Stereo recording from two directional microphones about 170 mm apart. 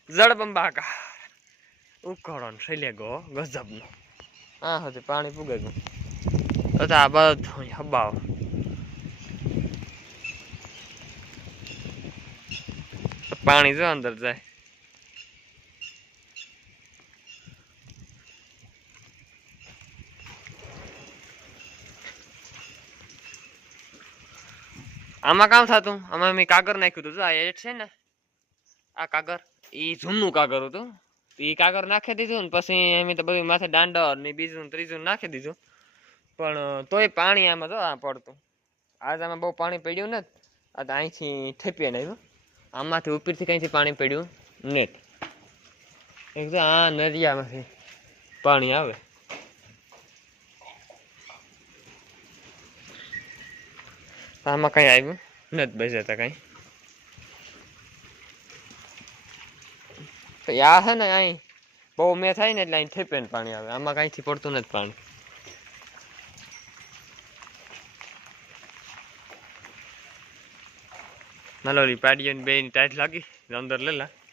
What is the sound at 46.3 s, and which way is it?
Speech, 45° left (ahead or behind).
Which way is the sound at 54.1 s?
25° left (ahead or behind).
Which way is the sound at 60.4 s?
20° left (ahead or behind).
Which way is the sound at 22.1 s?
25° left (ahead or behind).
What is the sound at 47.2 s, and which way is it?
A man's voice, 20° left (ahead or behind).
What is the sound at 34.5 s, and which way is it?
A man's voice, 10° left (ahead or behind).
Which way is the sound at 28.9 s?
Centre (ahead or behind).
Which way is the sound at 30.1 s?
25° left (ahead or behind).